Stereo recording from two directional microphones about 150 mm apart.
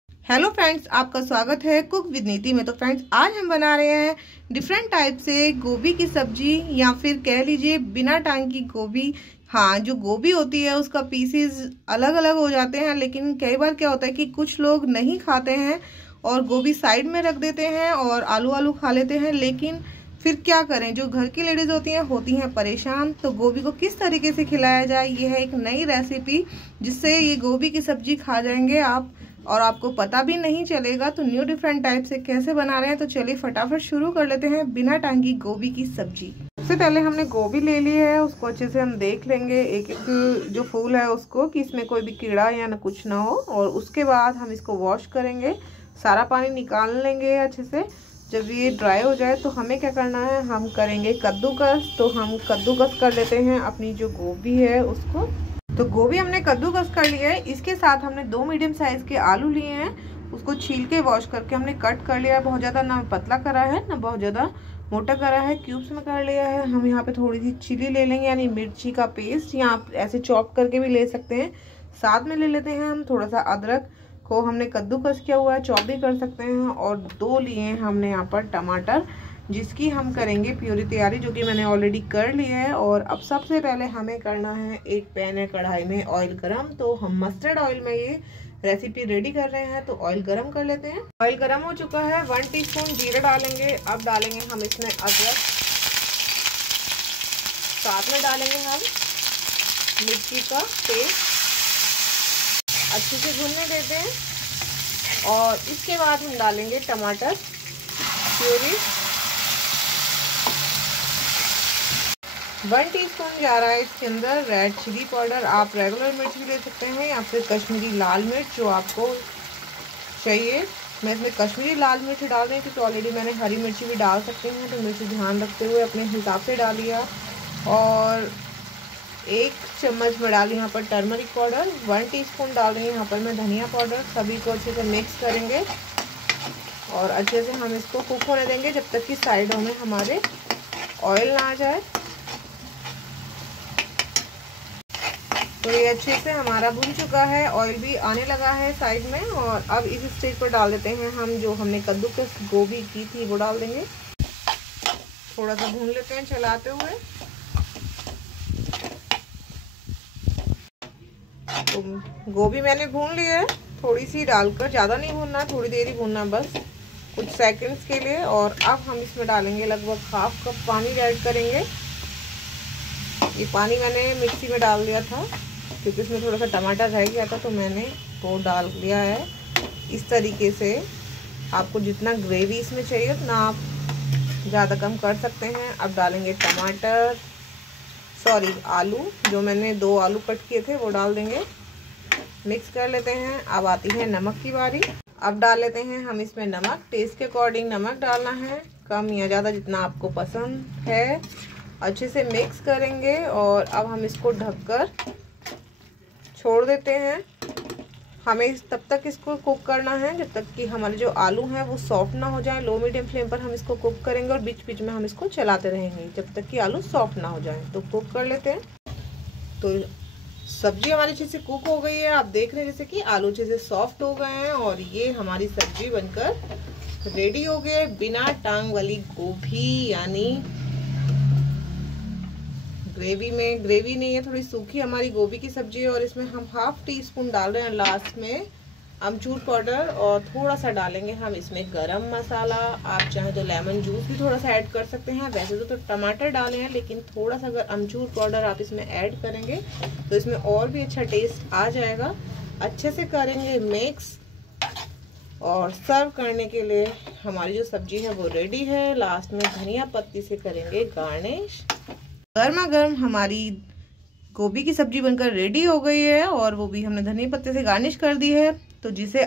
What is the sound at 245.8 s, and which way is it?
Speech, 45° left (ahead or behind).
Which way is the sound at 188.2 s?
20° left (ahead or behind).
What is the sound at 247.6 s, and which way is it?
Speech, 45° left (ahead or behind).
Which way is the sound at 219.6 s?
55° left (ahead or behind).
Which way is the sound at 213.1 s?
15° left (ahead or behind).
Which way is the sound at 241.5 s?
40° left (ahead or behind).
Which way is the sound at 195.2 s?
15° left (ahead or behind).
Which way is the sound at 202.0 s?
15° left (ahead or behind).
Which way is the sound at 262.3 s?
10° right (ahead or behind).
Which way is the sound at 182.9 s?
15° left (ahead or behind).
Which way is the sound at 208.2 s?
15° left (ahead or behind).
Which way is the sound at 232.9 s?
40° left (ahead or behind).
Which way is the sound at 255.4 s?
50° left (ahead or behind).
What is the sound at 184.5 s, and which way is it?
Speech, 20° left (ahead or behind).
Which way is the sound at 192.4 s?
15° left (ahead or behind).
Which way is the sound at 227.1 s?
50° left (ahead or behind).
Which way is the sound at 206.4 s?
15° left (ahead or behind).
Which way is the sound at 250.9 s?
50° left (ahead or behind).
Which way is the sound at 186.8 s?
15° left (ahead or behind).